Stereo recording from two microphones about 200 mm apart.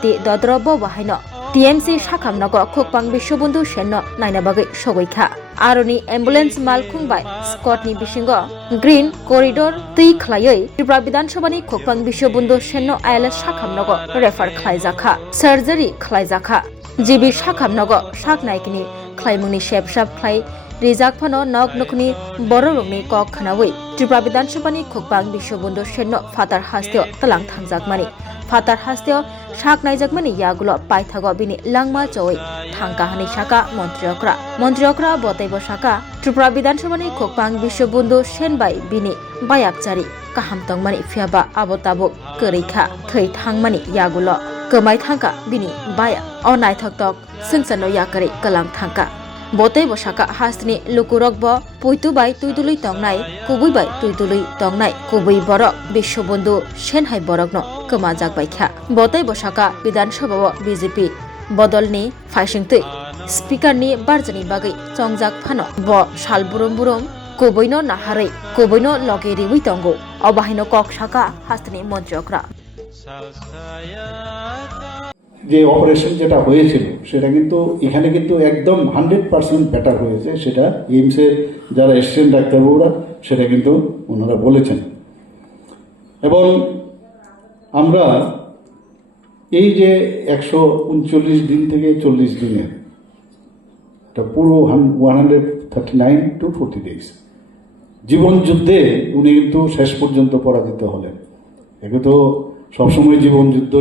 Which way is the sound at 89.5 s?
35° right (ahead or behind).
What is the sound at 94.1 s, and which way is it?
A man's voice, 35° right (ahead or behind).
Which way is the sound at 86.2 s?
35° right (ahead or behind).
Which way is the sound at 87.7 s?
35° right (ahead or behind).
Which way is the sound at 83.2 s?
35° right (ahead or behind).